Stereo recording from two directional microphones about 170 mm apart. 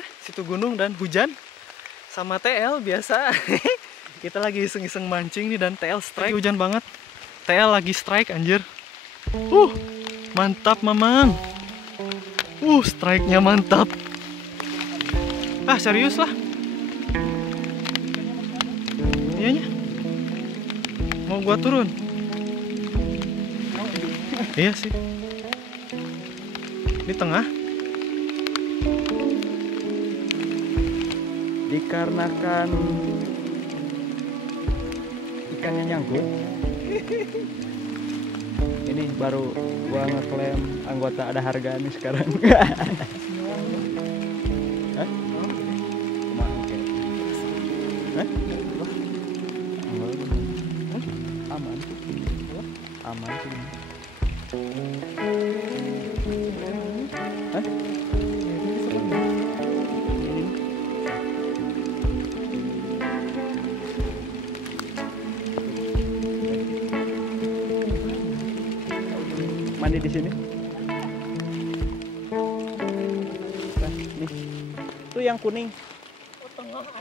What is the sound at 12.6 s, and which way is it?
Speech, centre (ahead or behind).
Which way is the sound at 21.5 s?
Centre (ahead or behind).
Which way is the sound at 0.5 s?
5° left (ahead or behind).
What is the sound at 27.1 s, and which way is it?
Speech, 5° left (ahead or behind).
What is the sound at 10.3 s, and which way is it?
Speech, centre (ahead or behind).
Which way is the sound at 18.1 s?
30° right (ahead or behind).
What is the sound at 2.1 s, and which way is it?
Speech, 20° left (ahead or behind).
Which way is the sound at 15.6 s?
5° right (ahead or behind).